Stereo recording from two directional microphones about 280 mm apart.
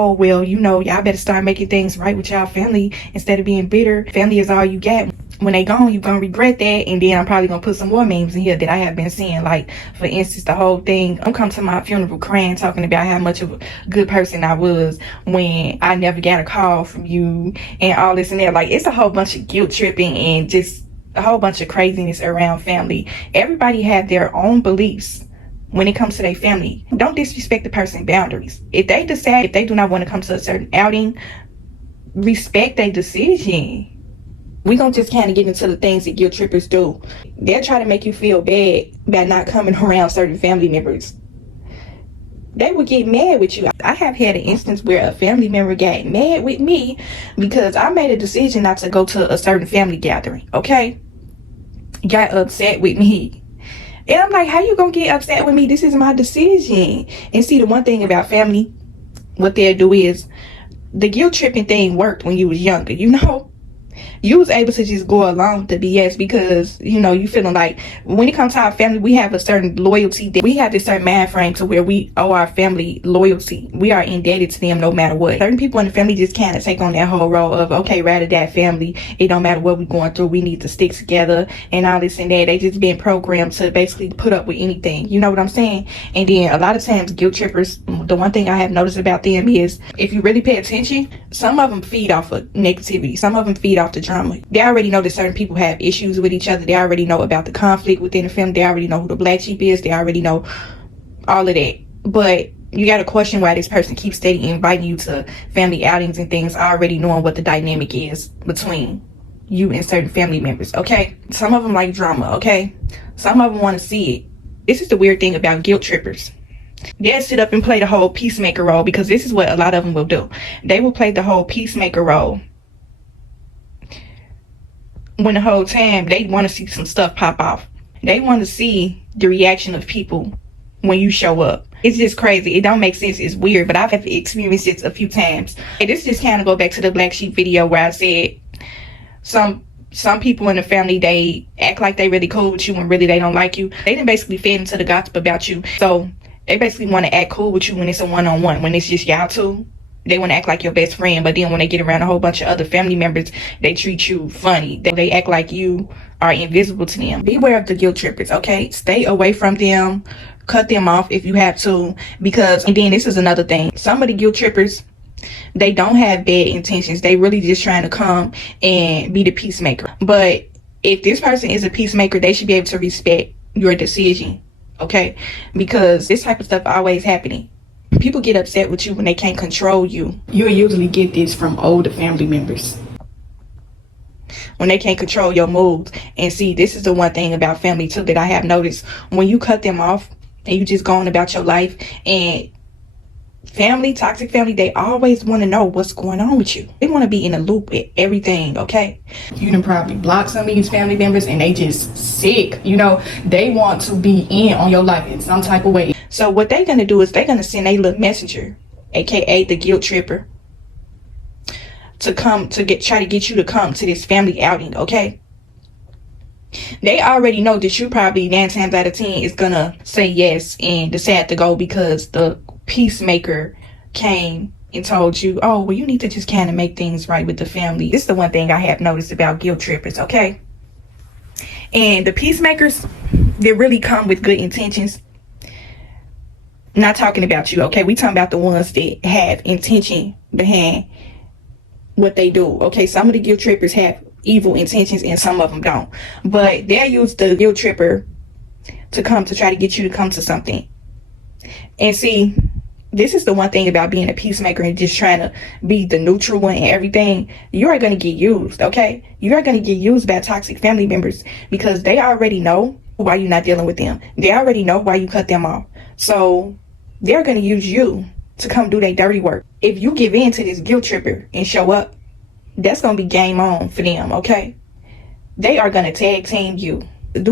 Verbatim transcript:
oh, well, you know, y'all better start making things right with y'all family instead of being bitter. Family is all you got. When they gone, you're gonna regret that. And then I'm probably gonna put some more memes in here that I have been seeing. Like, for instance, the whole thing, I'm coming to my funeral crying, talking about how much of a good person I was when I never got a call from you and all this and that. Like, it's a whole bunch of guilt tripping and just a whole bunch of craziness around family. Everybody have their own beliefs when it comes to their family. Don't disrespect the person's boundaries. If they decide, if they do not want to come to a certain outing, respect their decision. We gonna just kind of get into the things that guilt trippers do. They'll try to make you feel bad about not coming around certain family members. They would get mad with you. I have had an instance where a family member got mad with me because I made a decision not to go to a certain family gathering, okay? Got upset with me. And I'm like, how you gonna get upset with me? This is my decision. And see, the one thing about family, what they'll do is, the guilt tripping thing worked when you was younger, you know? You was able to just go along with the B S because, you know, you feeling like when it comes to our family, we have a certain loyalty. That we have this certain mind frame to where we owe our family loyalty. We are indebted to them no matter what. Certain people in the family just kind of take on that whole role of, okay, ride or die family. It don't matter what we're going through. We need to stick together and all this and that. They just been programmed to basically put up with anything. You know what I'm saying? And then a lot of times guilt trippers, the one thing I have noticed about them is if you really pay attention, some of them feed off of negativity. Some of them feed off the drama. They already know that certain people have issues with each other. They already know about the conflict within the family. They already know who the black sheep is. They already know all of that. But you got to question why this person keeps steady inviting you to family outings and things, already knowing what the dynamic is between you and certain family members, okay? Some of them like drama, okay? Some of them want to see it. This is the weird thing about guilt trippers. They'll sit up and play the whole peacemaker role, because this is what a lot of them will do. They will play the whole peacemaker role when the whole time they want to see some stuff pop off. They want to see the reaction of people when you show up. It's just crazy. It don't make sense. It's weird, but I've experienced it a few times. And this just kind of go back to the black sheep video where I said some some people in the family, they act like they really cool with you when really they don't like you. They done basically fed into the gossip about you. So they basically want to act cool with you when it's a one-on-one, when it's just y'all two. They want to act like your best friend, but then when they get around a whole bunch of other family members, they treat you funny. They, they act like you are invisible to them. Beware of the guilt trippers, okay? Stay away from them. Cut them off if you have to. Because, and then this is another thing. Some of the guilt trippers, they don't have bad intentions. They really just trying to come and be the peacemaker. But if this person is a peacemaker, they should be able to respect your decision, okay? Because this type of stuff always happening. People get upset with you when they can't control you. You'll usually get this from older family members. When they can't control your moves. And see, this is the one thing about family too that I have noticed. When you cut them off and you just go on about your life, and family, toxic family, they always want to know what's going on with you. They want to be in a loop with everything, okay? You done probably block some of these family members and they just sick. You know, they want to be in on your life in some type of way. So what they're going to do is they're going to send a little messenger, aka the guilt tripper, to come to get try to get you to come to this family outing, okay? They already know that you probably nine times out of ten is going to say yes and decide to go because the peacemaker came and told you, oh, well, you need to just kind of make things right with the family. This is the one thing I have noticed about guilt trippers, okay? And the peacemakers, they really come with good intentions. Not talking about you, okay? We talking about the ones that have intention behind what they do, okay? Some of the guilt trippers have evil intentions and some of them don't. But they'll use the guilt tripper to come to try to get you to come to something. And see, this is the one thing about being a peacemaker and just trying to be the neutral one and everything. You are going to get used, okay? You are going to get used by toxic family members because they already know why you're not dealing with them. They already know why you cut them off. So they're going to use you to come do their dirty work. If you give in to this guilt tripper and show up, that's going to be game on for them, okay? They are going to tag team you.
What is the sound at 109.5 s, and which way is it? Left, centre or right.
A woman's voice, centre.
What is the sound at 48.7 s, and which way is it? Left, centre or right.
Speech, centre.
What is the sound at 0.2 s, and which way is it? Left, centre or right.
Speech, centre.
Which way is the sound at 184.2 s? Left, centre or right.
Centre.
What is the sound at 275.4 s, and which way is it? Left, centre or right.
A woman's voice, centre.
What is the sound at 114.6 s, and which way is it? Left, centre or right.
A woman's voice, centre.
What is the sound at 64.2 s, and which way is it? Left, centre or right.
Speech, centre.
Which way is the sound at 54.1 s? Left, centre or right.
Centre.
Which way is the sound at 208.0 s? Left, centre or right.
Centre.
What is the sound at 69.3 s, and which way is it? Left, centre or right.
Speech, centre.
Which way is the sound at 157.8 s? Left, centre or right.
Centre.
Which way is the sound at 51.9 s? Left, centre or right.
Centre.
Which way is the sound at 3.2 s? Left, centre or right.
Centre.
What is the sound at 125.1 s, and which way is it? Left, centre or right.
Speech, centre.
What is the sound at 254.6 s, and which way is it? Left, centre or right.
Speech, centre.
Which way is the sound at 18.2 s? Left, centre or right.
Centre.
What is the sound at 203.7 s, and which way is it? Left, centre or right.
Speech, centre.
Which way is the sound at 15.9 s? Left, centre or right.
Centre.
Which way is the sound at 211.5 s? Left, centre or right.
Centre.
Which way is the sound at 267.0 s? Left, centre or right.
Centre.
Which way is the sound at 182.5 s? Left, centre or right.
Centre.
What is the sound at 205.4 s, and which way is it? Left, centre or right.
Speech, centre.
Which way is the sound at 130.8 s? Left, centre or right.
Centre.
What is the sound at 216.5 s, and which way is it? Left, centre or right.
A woman's voice, centre.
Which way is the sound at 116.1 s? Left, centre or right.
Centre.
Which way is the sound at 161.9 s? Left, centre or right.
Centre.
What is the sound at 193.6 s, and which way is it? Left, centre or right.
Speech, centre.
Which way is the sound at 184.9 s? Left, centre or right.
Centre.